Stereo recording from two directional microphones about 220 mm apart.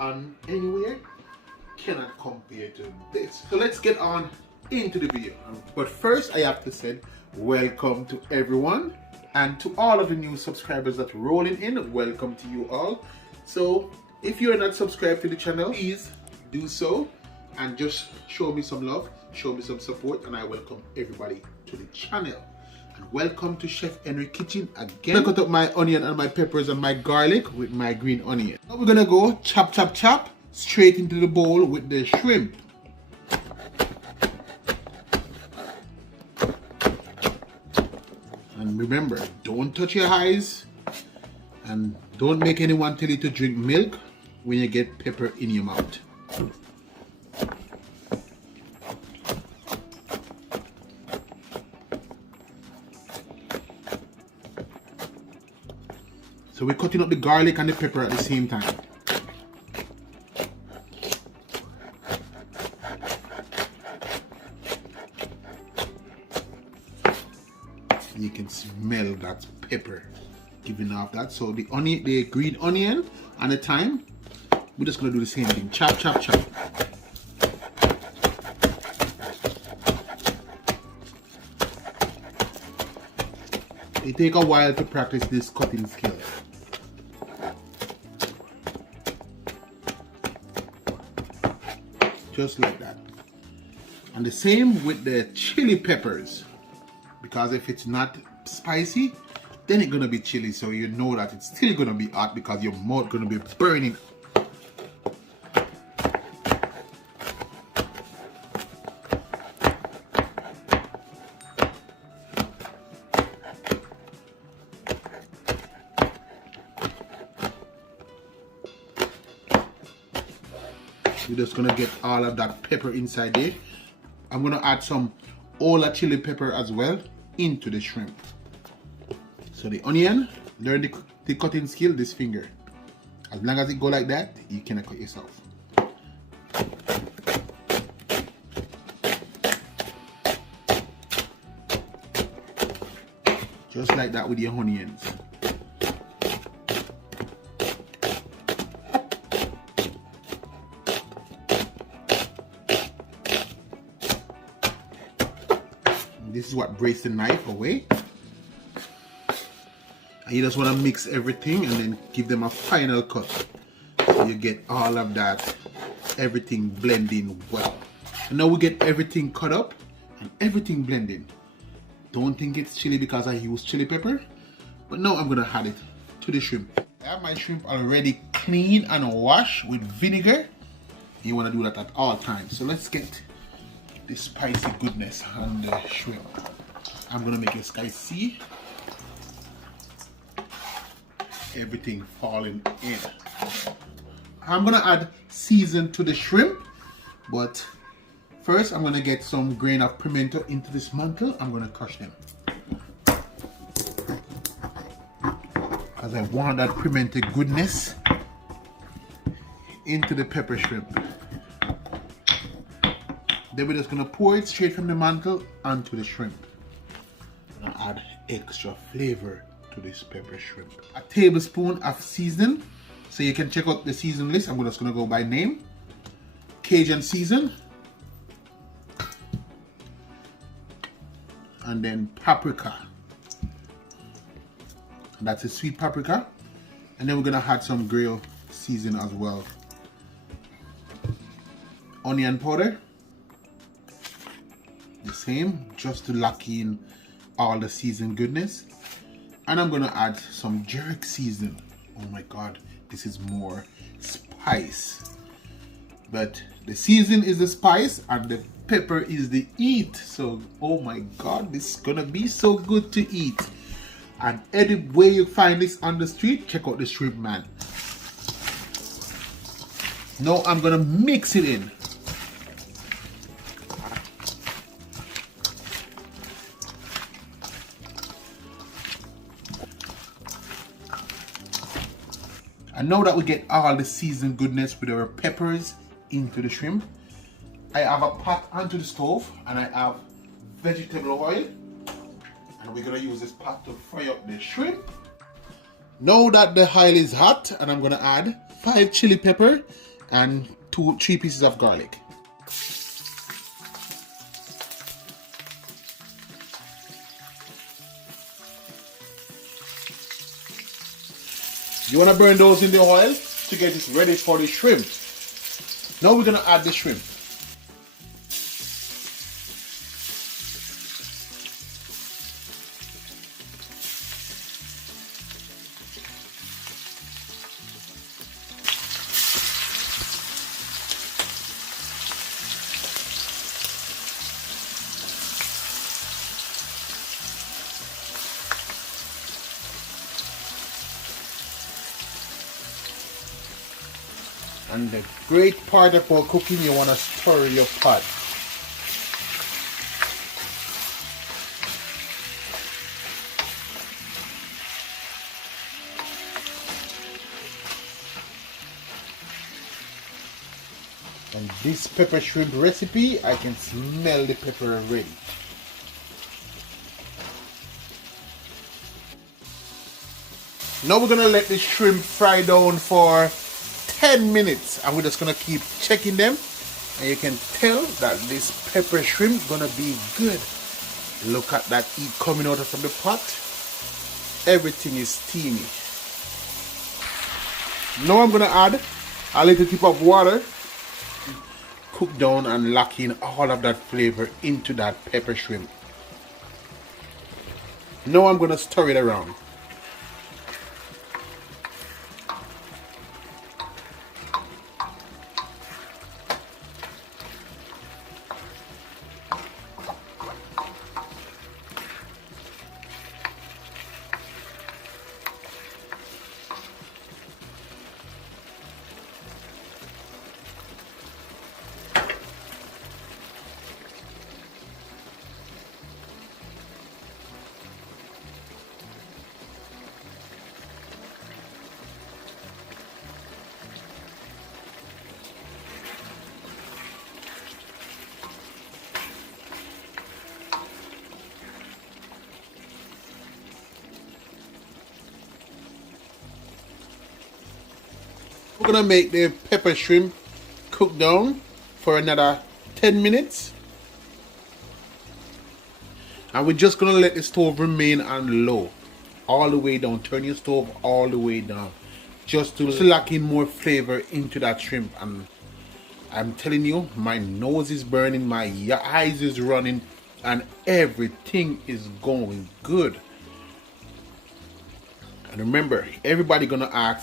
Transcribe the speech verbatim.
gone anywhere cannot compare to this. So let's get on into the video. But first I have to say welcome to everyone, and to all of the new subscribers that are rolling in, welcome to you all. So if you're not subscribed to the channel, please do so and just show me some love, show me some support, and I welcome everybody to the channel. And welcome to Chef Henry Kitchen again. I cut up my onion and my peppers and my garlic with my green onion. Now we're gonna go chop chop chop straight into the bowl with the shrimp. And remember, don't touch your eyes and don't make anyone tell you to drink milk when you get pepper in your mouth. So we're cutting up the garlic and the pepper at the same time. You can smell that pepper giving off that. So the onion, the green onion and the thyme, we're just gonna do the same thing. Chop, chop, chop. It takes a while to practice this cutting skill. Just like that. And the same with the chili peppers, because if it's not spicy, then it's gonna be chili, so you know that it's still gonna be hot because your mouth gonna be burning. You're just gonna get all of that pepper inside there. I'm gonna add some Ola chili pepper as well into the shrimp. So the onion, learn the, the cutting skill, this finger. As long as it go like that, you cannot cut yourself. Just like that with your onions. This is what breaks the knife away. And you just want to mix everything and then give them a final cut. So you get all of that, everything blending well. And now we get everything cut up and everything blending. Don't think it's chili because I use chili pepper. But now I'm going to add it to the shrimp. I have my shrimp already clean and washed with vinegar. You want to do that at all times. So let's get the spicy goodness on the shrimp. I'm gonna make this guy see everything falling in. I'm gonna add season to the shrimp, but first I'm gonna get some grain of pimento into this mantle. I'm gonna crush them because I want that pimento goodness into the pepper shrimp. Then we're just gonna pour it straight from the mantle onto the shrimp. And add extra flavor to this pepper shrimp. A tablespoon of seasoning. So you can check out the season list. I'm just gonna go by name. Cajun season. And then paprika. And that's a sweet paprika. And then we're gonna add some grill season as well. Onion powder. The same, just to lock in all the seasoned goodness. And I'm gonna add some jerk seasoning. Oh my god, this is more spice. But the season is the spice and the pepper is the eat. So oh my god, this is gonna be so good to eat. And any way you find this on the street, check out the Shrimp Man. Now I'm gonna mix it in. And now that we get all the seasoned goodness with our peppers into the shrimp, I have a pot onto the stove and I have vegetable oil. And we're gonna use this pot to fry up the shrimp. Now that the oil is hot, and I'm gonna add five chili pepper and two, three pieces of garlic. You want to burn those in the oil to get this ready for the shrimp. Now we're going to add the shrimp. And the great part about cooking, you want to stir your pot. And this pepper shrimp recipe, I can smell the pepper already. Now we're going to let the shrimp fry down for ten minutes, and we're just gonna keep checking them, and you can tell that this pepper shrimp gonna be good. Look at that heat coming out from the pot. Everything is steamy. Now I'm gonna add a little tip of water, cook down and lock in all of that flavor into that pepper shrimp. Now I'm gonna stir it around. We're gonna make the pepper shrimp cook down for another ten minutes, and we're just gonna let the stove remain on low all the way down. Turn your stove all the way down just to lock in more flavor into that shrimp. And I'm telling you, my nose is burning, my eyes is running, and everything is going good. And remember, everybody gonna ask,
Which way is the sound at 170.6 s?
25° left (ahead or behind).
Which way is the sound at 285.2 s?
10° left (ahead or behind).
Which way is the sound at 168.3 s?
Centre (ahead or behind).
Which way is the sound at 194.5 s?
15° left (ahead or behind).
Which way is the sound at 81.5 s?
15° left (ahead or behind).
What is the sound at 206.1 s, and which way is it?
Speech, 10° right (ahead or behind).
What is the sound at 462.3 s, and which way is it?
Speech, 5° left (ahead or behind).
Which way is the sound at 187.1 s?
45° left (ahead or behind).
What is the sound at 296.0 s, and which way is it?
Speech, 40° left (ahead or behind).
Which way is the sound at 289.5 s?
25° left (ahead or behind).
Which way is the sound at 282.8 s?
10° left (ahead or behind).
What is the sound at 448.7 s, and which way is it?
Speech, centre (ahead or behind).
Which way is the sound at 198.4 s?
20° left (ahead or behind).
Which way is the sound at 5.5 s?
10° left (ahead or behind).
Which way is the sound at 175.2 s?
20° left (ahead or behind).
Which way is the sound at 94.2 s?
20° left (ahead or behind).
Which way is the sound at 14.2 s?
10° left (ahead or behind).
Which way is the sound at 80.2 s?
10° left (ahead or behind).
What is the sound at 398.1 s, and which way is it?
A man's voice, 5° right (ahead or behind).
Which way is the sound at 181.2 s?
25° left (ahead or behind).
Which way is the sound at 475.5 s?
5° left (ahead or behind).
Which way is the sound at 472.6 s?
Centre (ahead or behind).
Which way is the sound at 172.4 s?
20° left (ahead or behind).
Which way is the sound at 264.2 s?
15° left (ahead or behind).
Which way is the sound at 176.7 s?
40° left (ahead or behind).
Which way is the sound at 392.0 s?
5° left (ahead or behind).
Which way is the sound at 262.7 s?
Centre (ahead or behind).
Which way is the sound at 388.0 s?
10° right (ahead or behind).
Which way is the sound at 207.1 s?
Centre (ahead or behind).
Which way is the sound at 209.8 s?
10° right (ahead or behind).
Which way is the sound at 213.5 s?
10° left (ahead or behind).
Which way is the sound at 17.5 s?
Centre (ahead or behind).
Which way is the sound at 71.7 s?
5° left (ahead or behind).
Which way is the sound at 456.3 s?
5° left (ahead or behind).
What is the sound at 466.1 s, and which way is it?
Speech, centre (ahead or behind).